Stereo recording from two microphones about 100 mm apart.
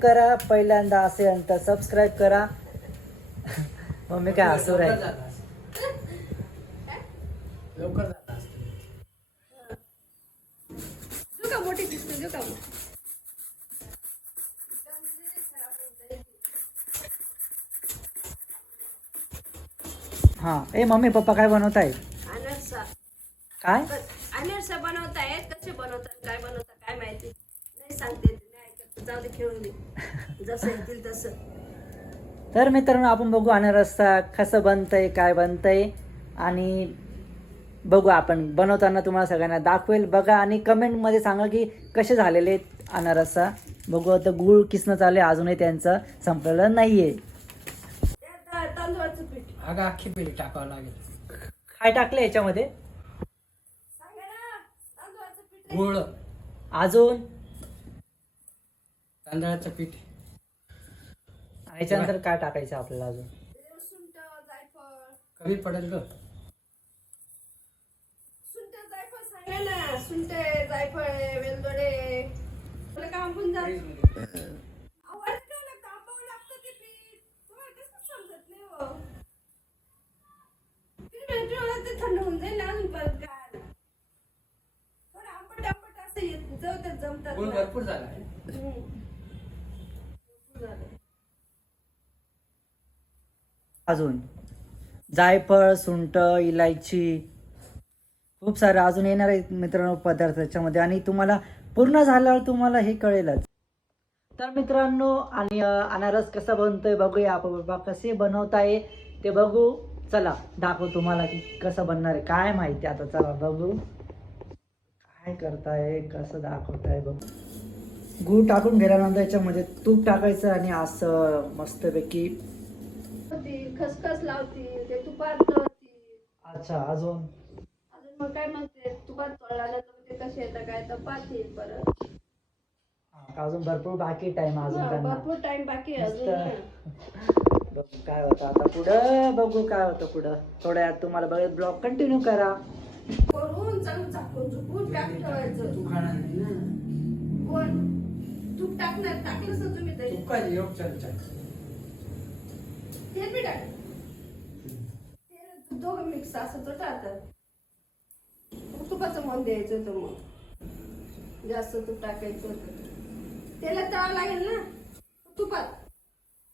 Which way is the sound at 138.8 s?
Centre (ahead or behind).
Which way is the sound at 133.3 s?
Centre (ahead or behind).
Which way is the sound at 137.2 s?
40° right (ahead or behind).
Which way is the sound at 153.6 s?
Centre (ahead or behind).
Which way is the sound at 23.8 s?
Centre (ahead or behind).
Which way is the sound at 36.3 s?
20° left (ahead or behind).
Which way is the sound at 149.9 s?
Centre (ahead or behind).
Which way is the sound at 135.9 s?
90° right.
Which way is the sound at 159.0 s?
Centre (ahead or behind).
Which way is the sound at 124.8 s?
30° right (ahead or behind).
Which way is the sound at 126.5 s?
Centre (ahead or behind).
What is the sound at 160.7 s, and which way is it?
Train, centre (ahead or behind).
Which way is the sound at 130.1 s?
30° right (ahead or behind).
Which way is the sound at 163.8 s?
30° right (ahead or behind).